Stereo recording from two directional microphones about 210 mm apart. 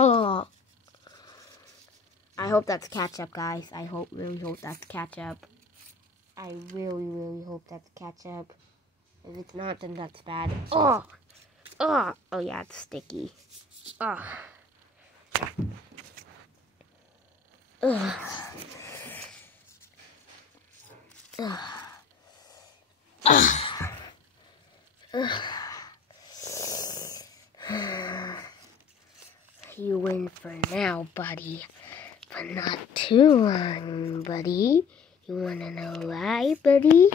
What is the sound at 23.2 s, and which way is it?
Sigh, 40° left (ahead or behind).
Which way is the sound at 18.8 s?
10° left (ahead or behind).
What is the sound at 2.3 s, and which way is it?
Speech, 15° left (ahead or behind).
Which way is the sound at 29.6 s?
10° left (ahead or behind).